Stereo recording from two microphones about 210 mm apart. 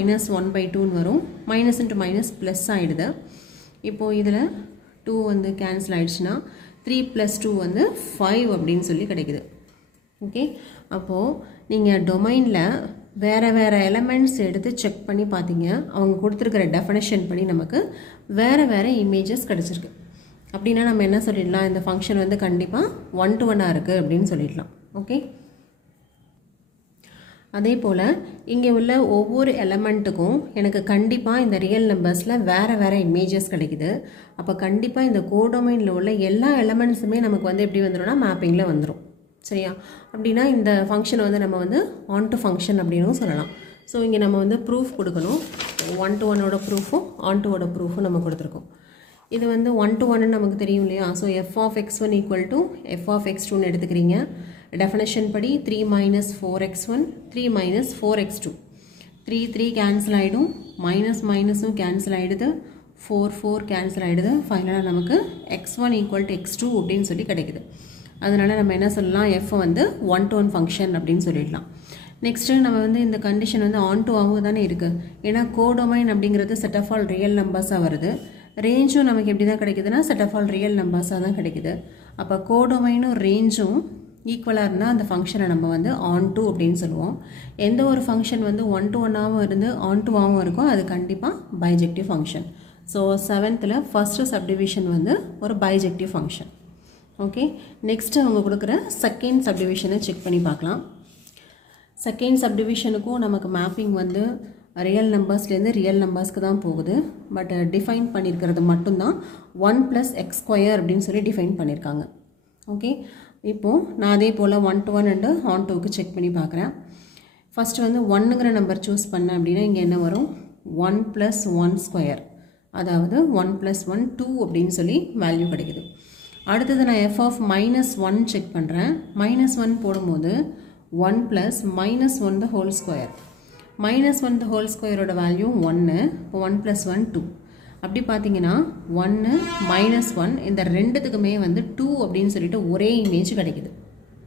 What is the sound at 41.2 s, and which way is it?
A woman's voice, 45° left (ahead or behind).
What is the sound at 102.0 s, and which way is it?
A woman's voice, 25° left (ahead or behind).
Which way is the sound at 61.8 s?
45° left (ahead or behind).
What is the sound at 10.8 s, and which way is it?
A woman's voice, 40° left (ahead or behind).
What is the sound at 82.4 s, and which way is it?
A woman's voice, 50° left (ahead or behind).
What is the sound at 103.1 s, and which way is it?
A woman's voice, 25° left (ahead or behind).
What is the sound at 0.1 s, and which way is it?
A woman's voice, 45° left (ahead or behind).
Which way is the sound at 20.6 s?
40° left (ahead or behind).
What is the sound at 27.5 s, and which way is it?
A woman's voice, 50° left (ahead or behind).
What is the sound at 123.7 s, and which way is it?
A woman's voice, 45° left (ahead or behind).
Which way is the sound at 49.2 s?
50° left (ahead or behind).